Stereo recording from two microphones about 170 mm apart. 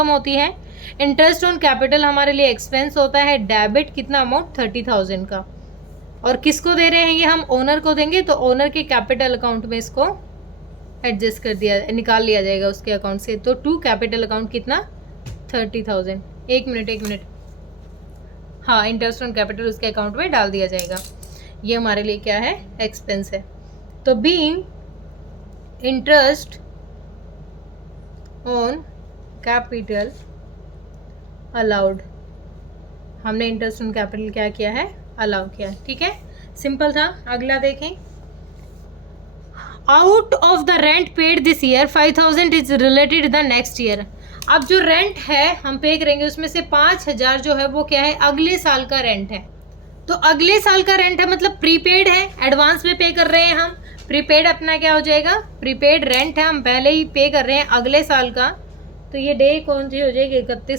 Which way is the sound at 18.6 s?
65° right (ahead or behind).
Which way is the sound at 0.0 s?
55° right (ahead or behind).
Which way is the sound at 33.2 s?
60° right (ahead or behind).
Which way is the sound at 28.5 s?
55° right (ahead or behind).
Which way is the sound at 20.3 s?
70° right (ahead or behind).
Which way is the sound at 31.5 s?
55° right (ahead or behind).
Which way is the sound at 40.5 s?
80° right.